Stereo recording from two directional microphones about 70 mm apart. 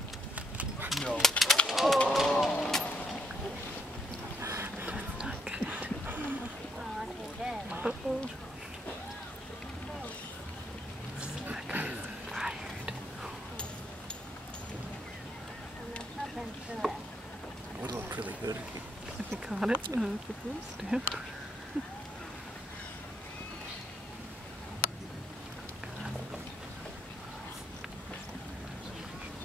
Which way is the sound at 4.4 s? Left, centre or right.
Right.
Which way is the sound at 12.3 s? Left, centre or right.
Centre.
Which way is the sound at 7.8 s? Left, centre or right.
Centre.